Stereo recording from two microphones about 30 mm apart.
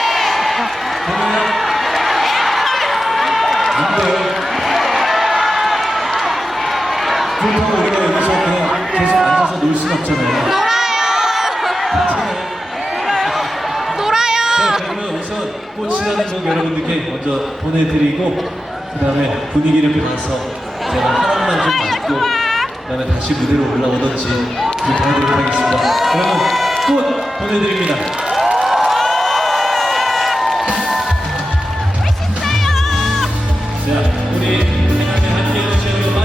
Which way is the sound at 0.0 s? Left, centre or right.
Centre.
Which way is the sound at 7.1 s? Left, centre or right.
Centre.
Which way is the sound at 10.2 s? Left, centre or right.
Centre.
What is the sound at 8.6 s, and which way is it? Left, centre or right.
Music, centre.